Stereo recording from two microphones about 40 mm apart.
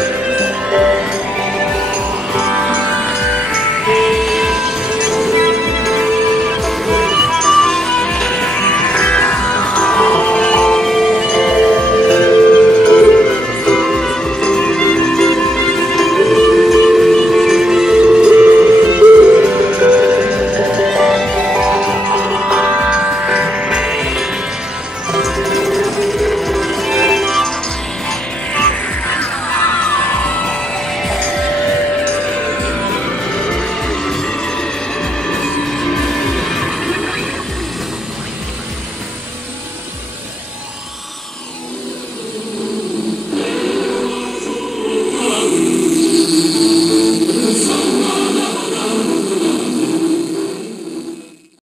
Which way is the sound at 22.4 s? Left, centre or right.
Right.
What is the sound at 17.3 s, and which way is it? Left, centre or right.
Music, centre.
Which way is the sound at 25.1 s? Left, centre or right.
Centre.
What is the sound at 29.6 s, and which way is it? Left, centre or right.
Music, left.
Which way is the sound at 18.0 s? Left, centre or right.
Right.